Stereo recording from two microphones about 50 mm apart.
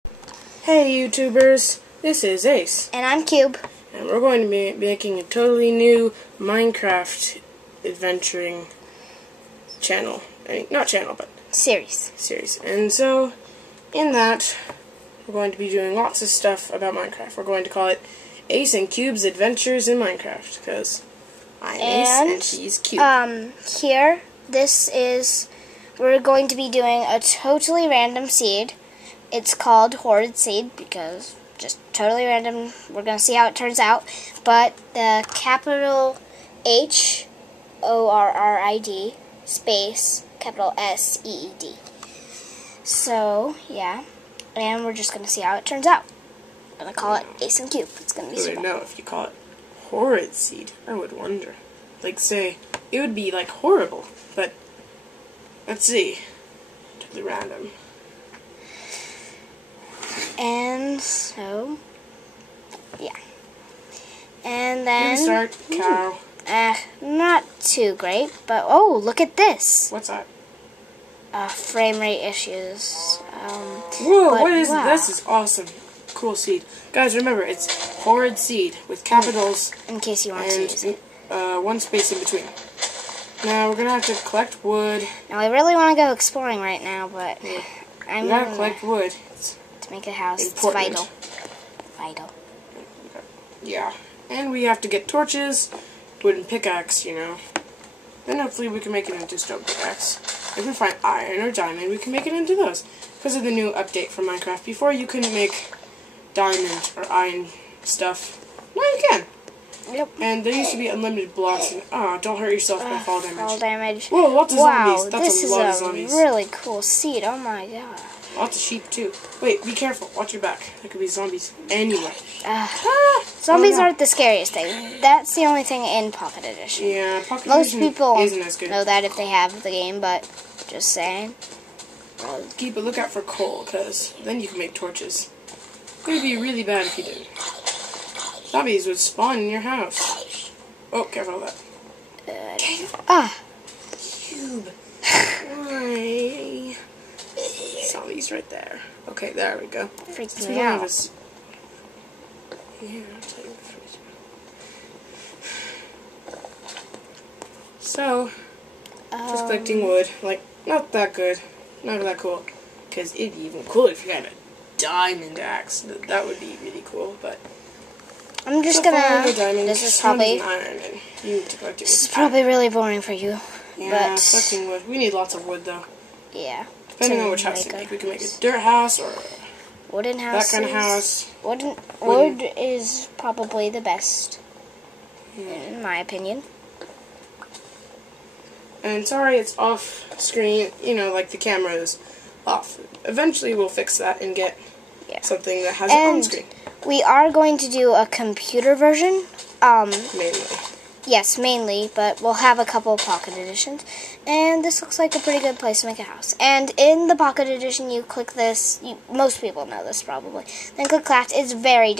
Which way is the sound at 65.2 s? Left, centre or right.
Centre.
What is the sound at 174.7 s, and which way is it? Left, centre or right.
Speech, right.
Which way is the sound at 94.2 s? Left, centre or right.
Centre.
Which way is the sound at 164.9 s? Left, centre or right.
Centre.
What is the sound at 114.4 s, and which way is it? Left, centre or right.
Speech, centre.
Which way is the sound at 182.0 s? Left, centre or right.
Right.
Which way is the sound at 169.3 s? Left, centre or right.
Centre.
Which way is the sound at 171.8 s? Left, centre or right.
Centre.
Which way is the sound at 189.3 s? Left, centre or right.
Right.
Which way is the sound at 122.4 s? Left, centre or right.
Centre.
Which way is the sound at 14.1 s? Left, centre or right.
Right.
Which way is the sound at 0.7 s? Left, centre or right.
Right.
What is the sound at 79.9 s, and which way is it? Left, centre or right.
Speech, centre.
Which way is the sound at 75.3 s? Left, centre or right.
Right.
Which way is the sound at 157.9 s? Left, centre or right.
Right.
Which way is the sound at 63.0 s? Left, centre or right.
Centre.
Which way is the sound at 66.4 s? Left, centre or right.
Centre.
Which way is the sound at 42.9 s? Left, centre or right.
Centre.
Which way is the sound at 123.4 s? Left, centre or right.
Centre.